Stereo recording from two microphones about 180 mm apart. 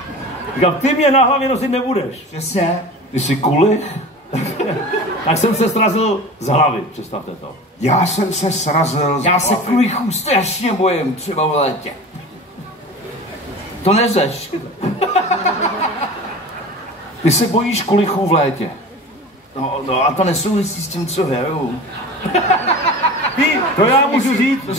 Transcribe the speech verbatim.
Říkám, ty mě na hlavě nosit nebudeš. Přesně. Ty jsi kulich? Tak jsem se srazil z hlavy, představte to. Já jsem se srazil z Já hlavy. se kulichů strašně bojím, třeba v létě. To nezeš. Ty se bojíš kulichů v létě. No, no a to nesouvisí s tím, co hraju. Ty, to já můžu říct,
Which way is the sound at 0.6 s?
40° left (ahead or behind).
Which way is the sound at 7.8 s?
40° left (ahead or behind).